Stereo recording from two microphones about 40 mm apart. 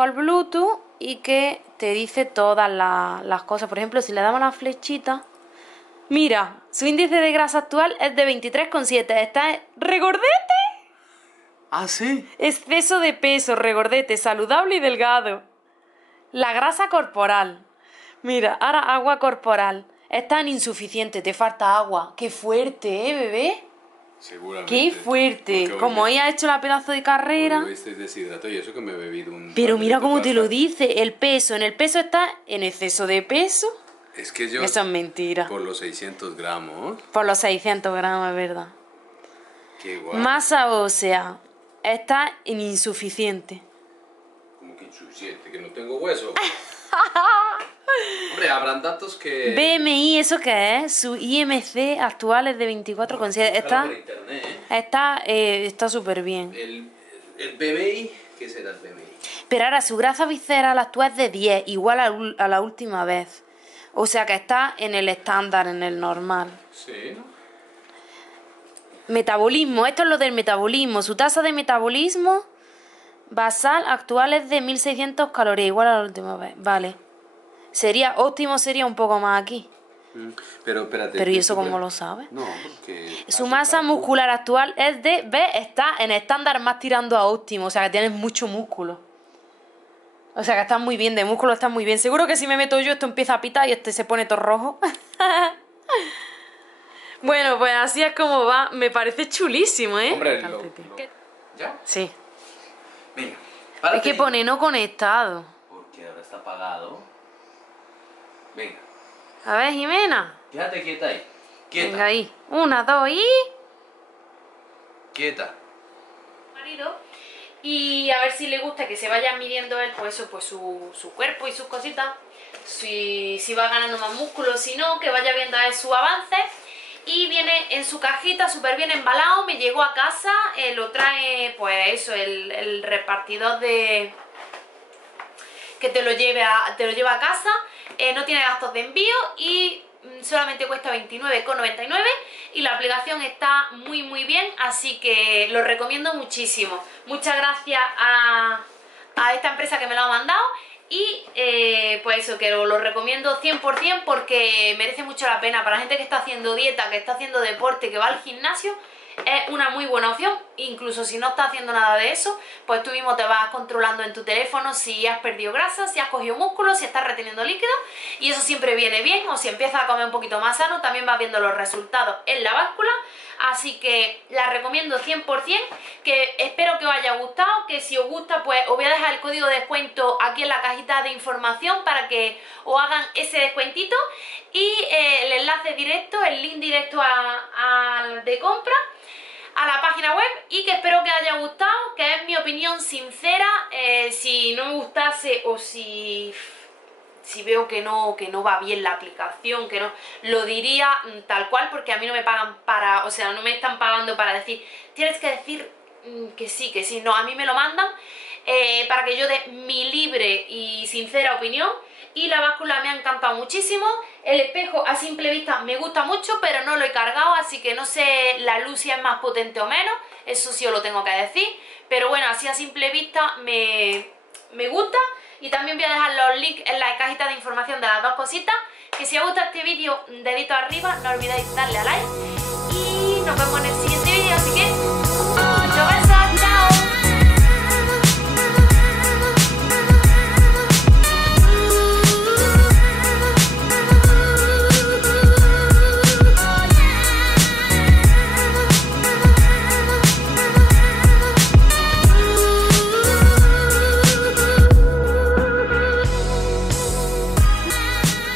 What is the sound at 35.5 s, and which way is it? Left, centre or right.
Speech, centre.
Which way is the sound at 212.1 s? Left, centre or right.
Centre.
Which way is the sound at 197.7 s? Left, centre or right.
Centre.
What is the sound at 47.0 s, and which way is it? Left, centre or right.
Speech, centre.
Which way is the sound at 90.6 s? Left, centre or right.
Centre.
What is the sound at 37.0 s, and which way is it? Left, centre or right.
A woman's voice, centre.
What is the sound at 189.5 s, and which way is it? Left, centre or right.
A woman's voice, centre.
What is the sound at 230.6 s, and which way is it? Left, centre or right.
Music, centre.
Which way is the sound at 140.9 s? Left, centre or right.
Centre.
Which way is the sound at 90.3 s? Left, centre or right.
Right.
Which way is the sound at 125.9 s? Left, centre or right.
Centre.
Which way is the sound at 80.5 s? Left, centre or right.
Right.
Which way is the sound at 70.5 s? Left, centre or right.
Centre.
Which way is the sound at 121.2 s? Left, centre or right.
Centre.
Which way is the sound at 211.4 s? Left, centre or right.
Centre.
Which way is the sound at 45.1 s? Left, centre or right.
Centre.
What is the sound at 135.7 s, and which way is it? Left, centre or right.
A woman's voice, centre.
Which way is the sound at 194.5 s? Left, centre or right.
Centre.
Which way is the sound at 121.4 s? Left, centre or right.
Centre.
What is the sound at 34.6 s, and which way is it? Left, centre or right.
A woman's voice, centre.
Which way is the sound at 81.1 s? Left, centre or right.
Centre.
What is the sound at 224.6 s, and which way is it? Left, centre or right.
A woman's voice, right.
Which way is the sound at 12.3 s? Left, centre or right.
Centre.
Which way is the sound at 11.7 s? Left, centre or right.
Centre.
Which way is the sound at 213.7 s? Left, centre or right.
Right.